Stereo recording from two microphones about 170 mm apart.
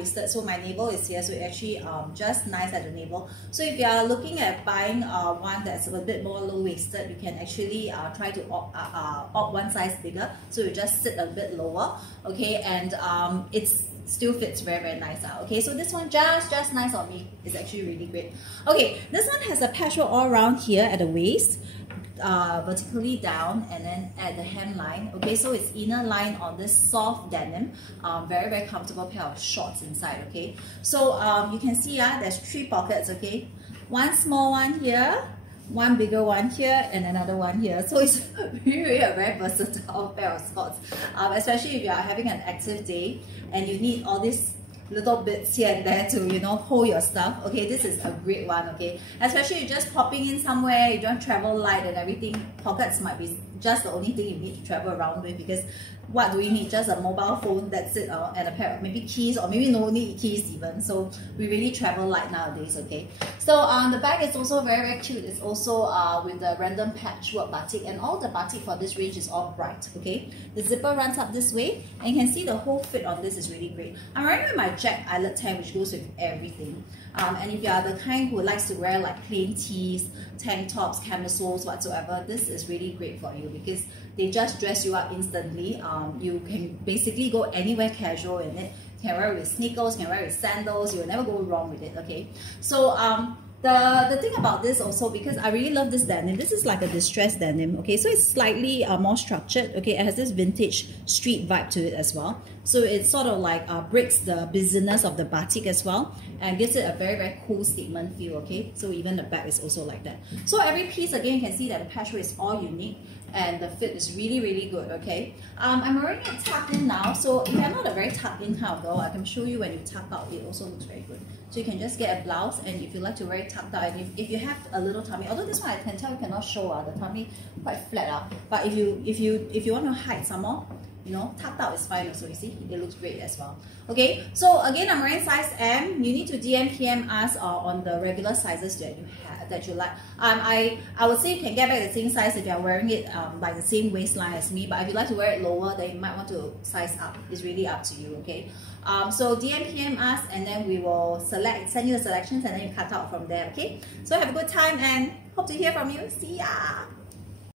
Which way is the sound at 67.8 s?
20° right (ahead or behind).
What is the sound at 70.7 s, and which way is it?
A woman's voice, 30° right (ahead or behind).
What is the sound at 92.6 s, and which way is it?
A woman's voice, 25° right (ahead or behind).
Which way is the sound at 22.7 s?
25° right (ahead or behind).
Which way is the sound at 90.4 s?
20° right (ahead or behind).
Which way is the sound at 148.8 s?
25° right (ahead or behind).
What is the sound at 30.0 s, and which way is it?
A woman's voice, 25° right (ahead or behind).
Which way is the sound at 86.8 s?
25° right (ahead or behind).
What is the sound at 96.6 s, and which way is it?
A woman's voice, 40° right (ahead or behind).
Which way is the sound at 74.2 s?
20° right (ahead or behind).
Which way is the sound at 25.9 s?
20° right (ahead or behind).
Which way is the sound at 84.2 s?
25° right (ahead or behind).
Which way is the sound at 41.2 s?
20° right (ahead or behind).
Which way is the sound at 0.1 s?
20° right (ahead or behind).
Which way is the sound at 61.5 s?
25° right (ahead or behind).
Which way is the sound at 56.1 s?
20° right (ahead or behind).